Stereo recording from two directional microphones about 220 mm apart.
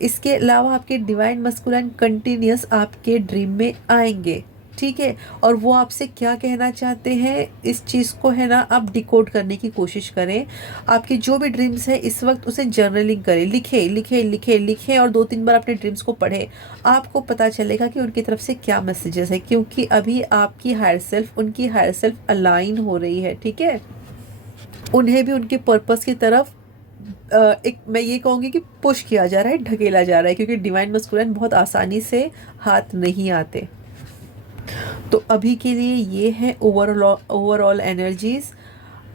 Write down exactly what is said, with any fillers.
इसके अलावा आपके डिवाइन मस्कुलाइन कंटिन्यूस आपके ड्रीम में आएंगे, ठीक है। और वो आपसे क्या कहना चाहते हैं इस चीज़ को है ना आप डिकोड करने की कोशिश करें। आपके जो भी ड्रीम्स है इस वक्त उसे जर्नलिंग करें, लिखें लिखें लिखें लिखें और दो तीन बार अपने ड्रीम्स को पढ़ें। आपको पता चलेगा कि उनकी तरफ से क्या मैसेजेस है, क्योंकि अभी आपकी हायर सेल्फ उनकी हायर सेल्फ अलाइन हो रही है, ठीक है। उन्हें भी उनके पर्पस की तरफ एक मैं ये कहूँगी कि पुश किया जा रहा है, ढकेला जा रहा है, क्योंकि डिवाइन मस्कुलाइन बहुत आसानी से हाथ नहीं आते। तो अभी के लिए ये है ओवरऑल ओवरऑल एनर्जीज।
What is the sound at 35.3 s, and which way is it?
A woman's voice, 50° right (ahead or behind).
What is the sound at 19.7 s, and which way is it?
A woman's voice, 45° right (ahead or behind).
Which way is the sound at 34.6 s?
35° right (ahead or behind).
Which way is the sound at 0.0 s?
45° right (ahead or behind).